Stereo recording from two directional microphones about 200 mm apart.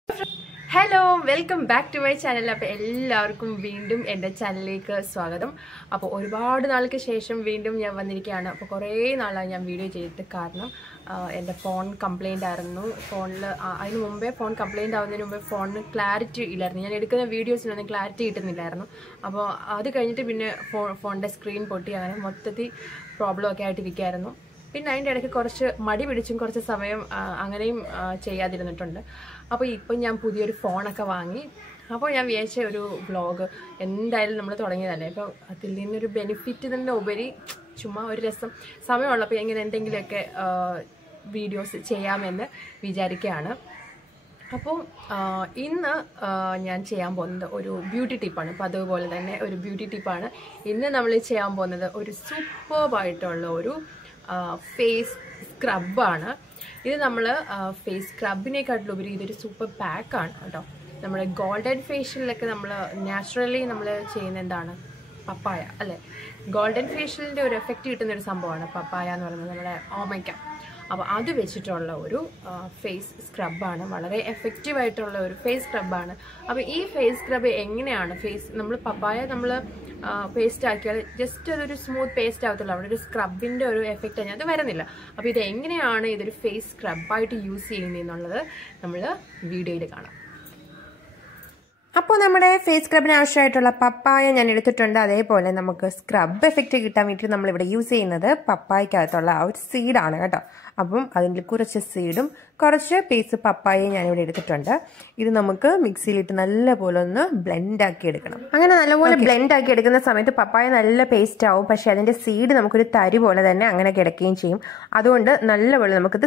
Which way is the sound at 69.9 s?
Centre (ahead or behind).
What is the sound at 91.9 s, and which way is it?
A woman's voice, 20° left (ahead or behind).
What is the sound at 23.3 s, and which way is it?
A woman's voice, centre (ahead or behind).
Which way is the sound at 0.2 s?
5° left (ahead or behind).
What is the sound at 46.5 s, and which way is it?
Speech, centre (ahead or behind).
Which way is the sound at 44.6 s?
5° left (ahead or behind).